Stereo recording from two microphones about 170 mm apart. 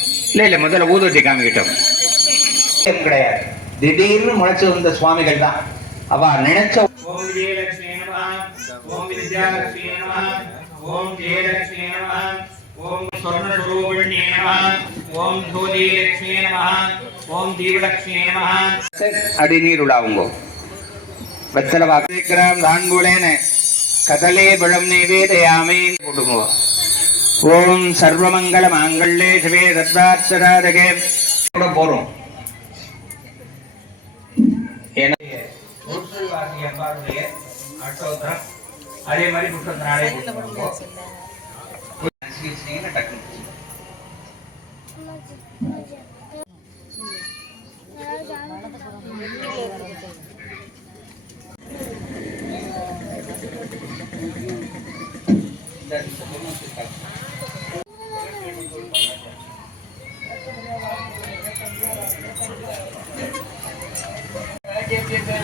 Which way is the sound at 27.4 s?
40° left (ahead or behind).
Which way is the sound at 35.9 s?
30° right (ahead or behind).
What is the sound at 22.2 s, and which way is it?
Jingle bell, 30° left (ahead or behind).